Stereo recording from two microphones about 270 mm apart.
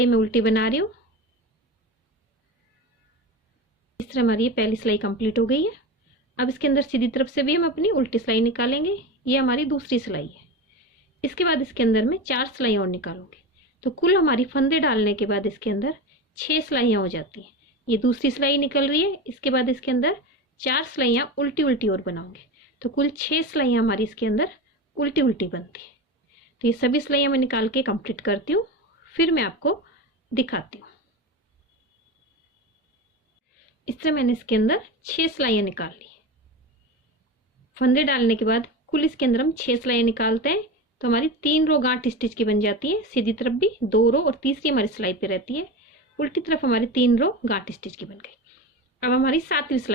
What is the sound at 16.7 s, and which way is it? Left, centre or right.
A woman's voice, left.